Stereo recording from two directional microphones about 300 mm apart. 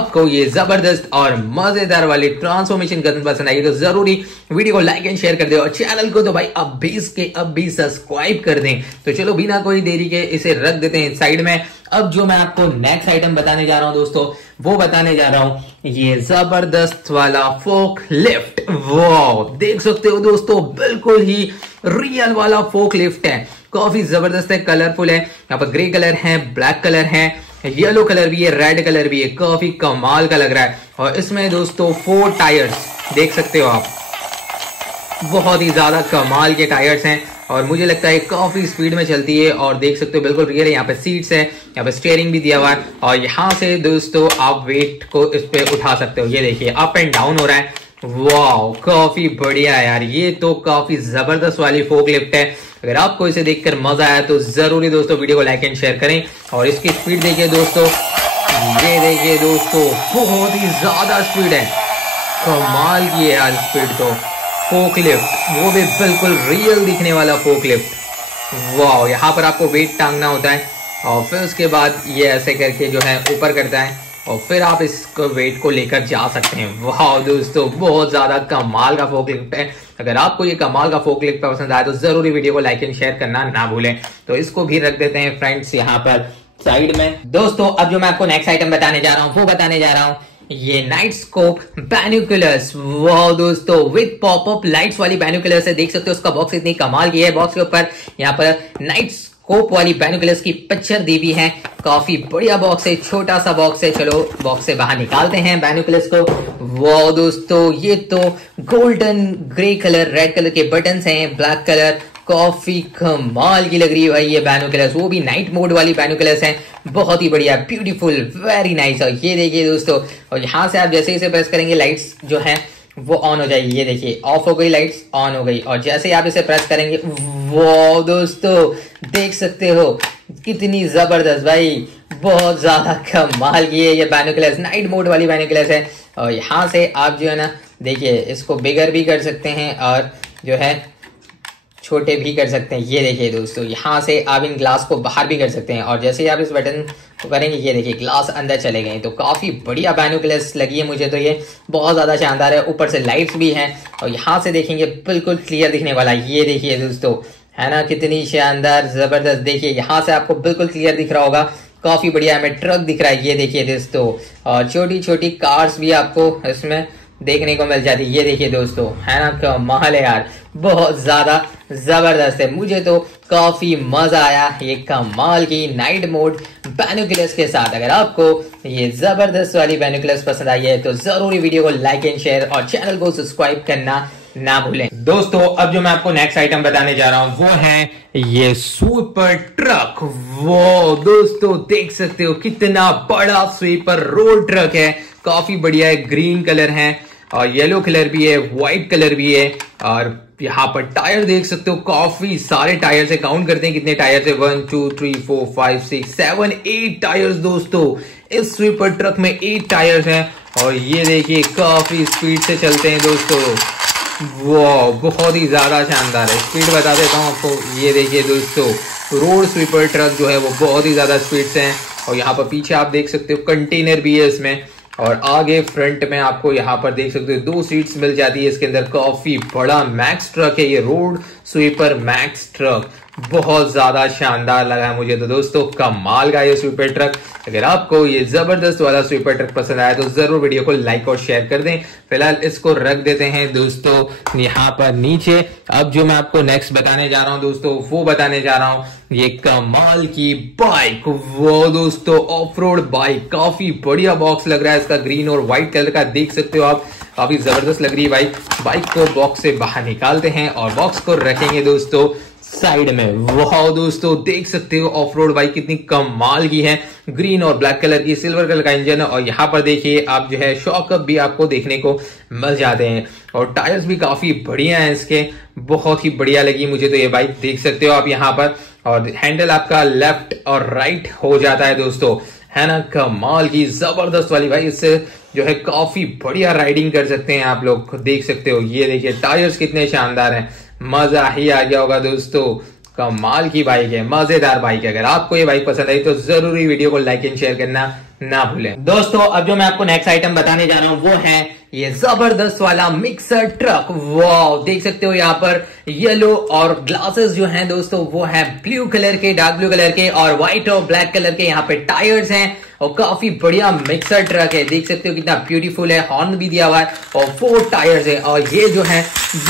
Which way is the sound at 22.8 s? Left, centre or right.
Centre.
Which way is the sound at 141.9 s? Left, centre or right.
Centre.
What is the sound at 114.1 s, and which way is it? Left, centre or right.
A man's voice, centre.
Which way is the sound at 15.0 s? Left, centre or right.
Left.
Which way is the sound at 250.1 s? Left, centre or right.
Centre.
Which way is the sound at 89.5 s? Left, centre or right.
Right.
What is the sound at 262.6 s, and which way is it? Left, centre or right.
Speech, centre.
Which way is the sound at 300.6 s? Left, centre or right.
Left.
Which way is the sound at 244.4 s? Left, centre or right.
Right.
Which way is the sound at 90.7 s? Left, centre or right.
Centre.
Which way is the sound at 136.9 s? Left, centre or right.
Centre.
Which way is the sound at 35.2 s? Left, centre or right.
Centre.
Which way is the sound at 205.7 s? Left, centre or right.
Centre.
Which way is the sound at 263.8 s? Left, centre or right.
Centre.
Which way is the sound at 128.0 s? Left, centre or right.
Centre.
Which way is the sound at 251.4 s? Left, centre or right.
Centre.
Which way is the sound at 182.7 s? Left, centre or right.
Centre.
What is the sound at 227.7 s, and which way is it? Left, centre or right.
Speech, centre.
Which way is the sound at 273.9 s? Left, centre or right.
Centre.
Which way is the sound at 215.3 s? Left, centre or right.
Centre.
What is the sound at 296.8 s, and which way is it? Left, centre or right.
Speech, centre.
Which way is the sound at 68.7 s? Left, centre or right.
Centre.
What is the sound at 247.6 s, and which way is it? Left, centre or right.
A man's voice, centre.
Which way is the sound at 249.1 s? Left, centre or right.
Right.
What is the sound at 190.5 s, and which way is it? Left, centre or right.
Speech, centre.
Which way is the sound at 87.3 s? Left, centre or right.
Centre.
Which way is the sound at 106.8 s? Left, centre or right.
Centre.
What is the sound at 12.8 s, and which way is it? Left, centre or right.
Speech, right.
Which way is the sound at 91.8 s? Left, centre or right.
Centre.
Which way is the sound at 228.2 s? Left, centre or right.
Centre.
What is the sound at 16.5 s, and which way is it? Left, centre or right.
A man's voice, centre.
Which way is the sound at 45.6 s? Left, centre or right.
Centre.